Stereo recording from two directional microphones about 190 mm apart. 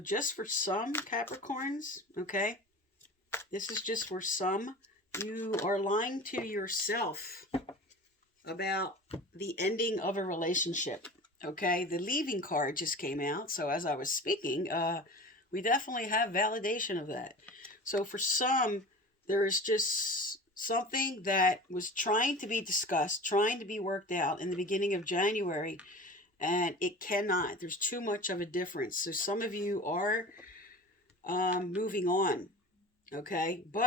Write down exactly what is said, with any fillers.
just for some Capricorns, okay? This is just for some. You are lying to yourself about the ending of a relationship, okay? The leaving card just came out. So as I was speaking, uh, we definitely have validation of that. So for some, there is just something that was trying to be discussed, trying to be worked out in the beginning of January, and it cannot. There's too much of a difference. So some of you are um, moving on, okay? But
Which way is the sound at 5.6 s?
45° left (ahead or behind).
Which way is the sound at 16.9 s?
45° left (ahead or behind).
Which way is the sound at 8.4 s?
55° left (ahead or behind).